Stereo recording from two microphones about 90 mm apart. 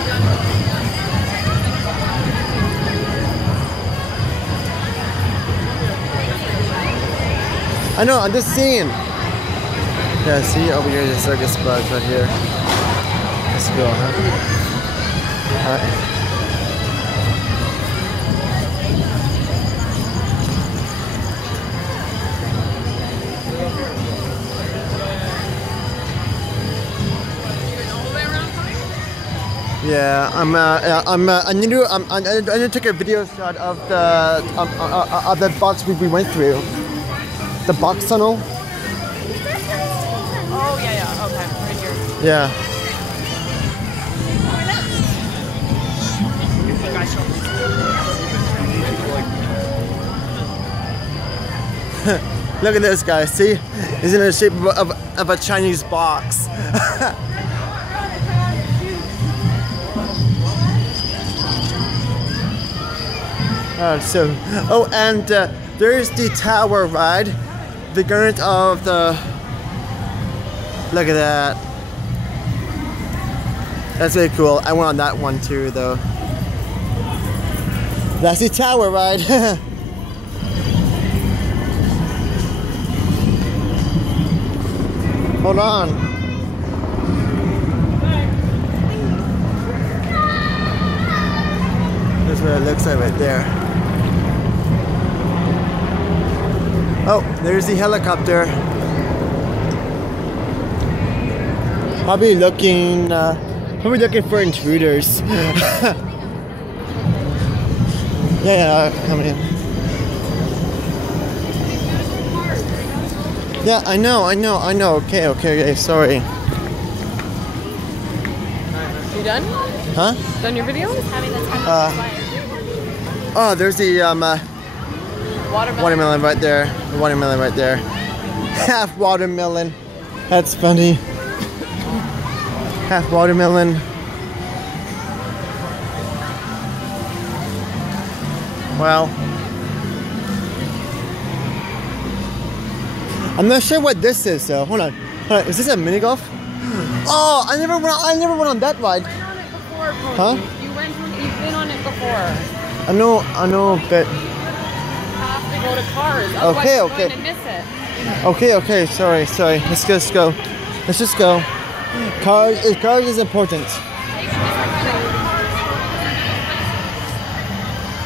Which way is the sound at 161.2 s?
70° right (ahead or behind).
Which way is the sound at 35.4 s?
40° right (ahead or behind).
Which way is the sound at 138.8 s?
15° right (ahead or behind).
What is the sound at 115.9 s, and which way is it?
Speech, 30° right (ahead or behind).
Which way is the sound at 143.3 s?
90° right.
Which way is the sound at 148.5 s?
20° right (ahead or behind).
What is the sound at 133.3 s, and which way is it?
Speech, 50° right (ahead or behind).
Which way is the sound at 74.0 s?
20° left (ahead or behind).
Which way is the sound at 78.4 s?
80° right.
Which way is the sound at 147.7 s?
35° right (ahead or behind).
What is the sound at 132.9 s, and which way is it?
Speech, 40° right (ahead or behind).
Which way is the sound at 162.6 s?
70° right (ahead or behind).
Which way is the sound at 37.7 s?
65° right (ahead or behind).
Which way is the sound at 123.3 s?
15° right (ahead or behind).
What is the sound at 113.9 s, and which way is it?
Speech, 70° right (ahead or behind).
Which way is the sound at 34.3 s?
10° left (ahead or behind).